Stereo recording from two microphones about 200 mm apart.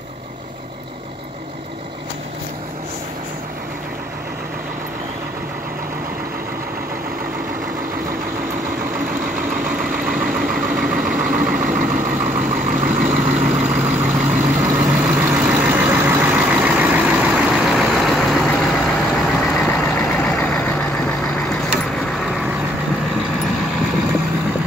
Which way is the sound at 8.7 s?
10° right (ahead or behind).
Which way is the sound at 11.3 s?
40° right (ahead or behind).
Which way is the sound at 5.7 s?
45° right (ahead or behind).